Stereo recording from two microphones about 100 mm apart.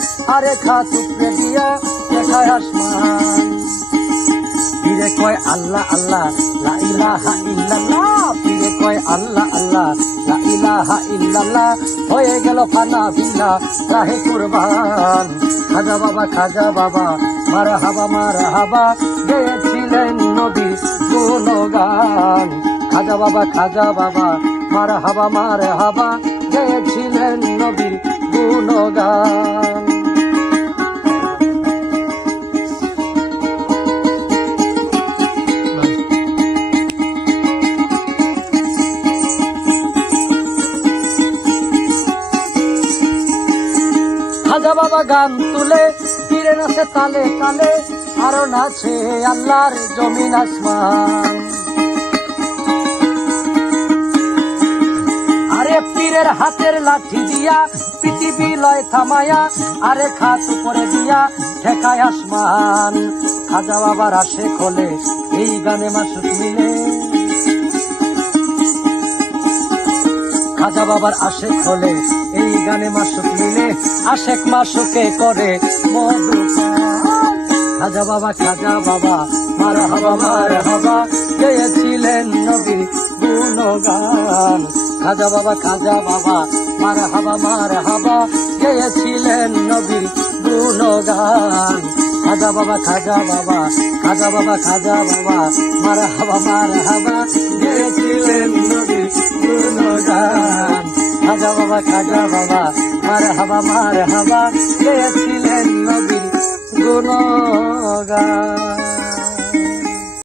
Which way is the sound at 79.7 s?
15° right (ahead or behind).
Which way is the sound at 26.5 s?
40° right (ahead or behind).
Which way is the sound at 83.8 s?
25° left (ahead or behind).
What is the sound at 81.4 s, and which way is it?
Music, centre (ahead or behind).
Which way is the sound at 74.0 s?
Centre (ahead or behind).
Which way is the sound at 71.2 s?
20° right (ahead or behind).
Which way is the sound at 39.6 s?
20° right (ahead or behind).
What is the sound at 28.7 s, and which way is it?
Music, centre (ahead or behind).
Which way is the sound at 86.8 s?
15° right (ahead or behind).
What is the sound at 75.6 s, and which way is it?
Music, 25° right (ahead or behind).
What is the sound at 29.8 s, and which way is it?
Music, 20° right (ahead or behind).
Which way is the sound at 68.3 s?
25° right (ahead or behind).